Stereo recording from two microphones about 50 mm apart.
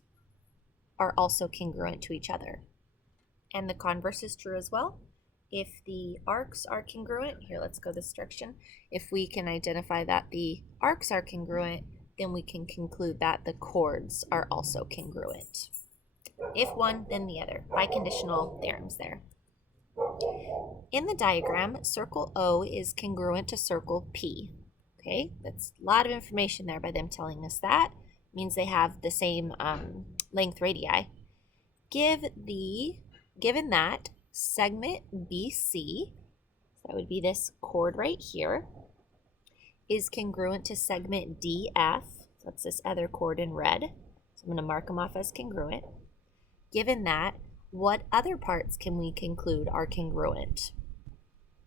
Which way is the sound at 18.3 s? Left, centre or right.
Left.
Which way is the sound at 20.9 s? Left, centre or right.
Left.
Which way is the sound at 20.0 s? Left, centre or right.
Right.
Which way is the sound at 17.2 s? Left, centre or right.
Left.